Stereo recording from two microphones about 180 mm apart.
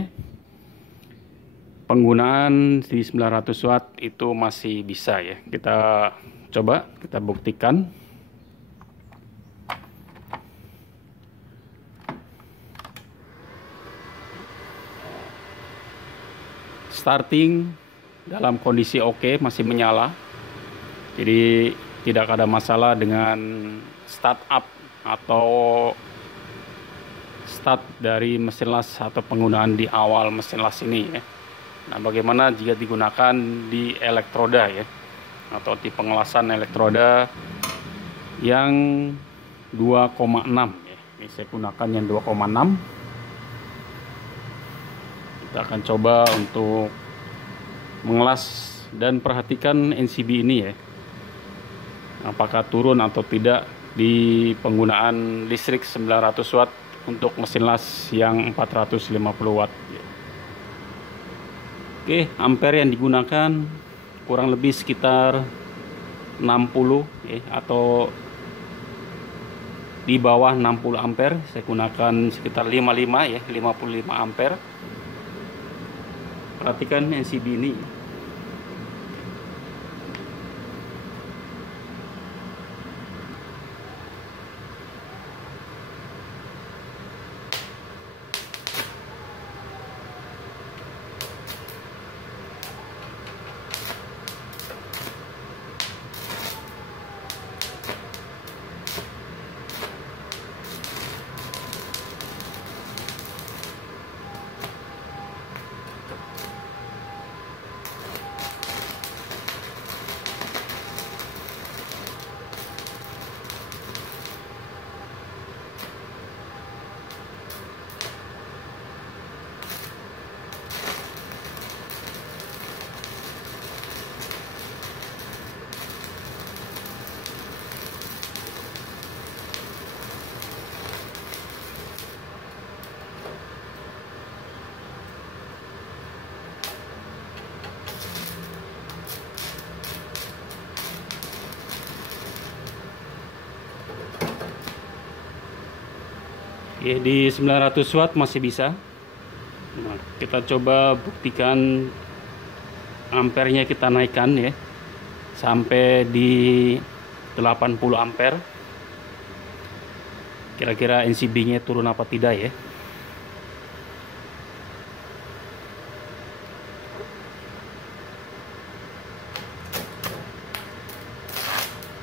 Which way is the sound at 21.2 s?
40° left (ahead or behind).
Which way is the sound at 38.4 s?
45° left (ahead or behind).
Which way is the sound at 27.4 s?
40° left (ahead or behind).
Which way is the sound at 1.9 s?
50° left (ahead or behind).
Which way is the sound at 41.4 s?
20° left (ahead or behind).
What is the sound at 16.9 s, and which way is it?
Speech, 40° left (ahead or behind).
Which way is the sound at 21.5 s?
40° left (ahead or behind).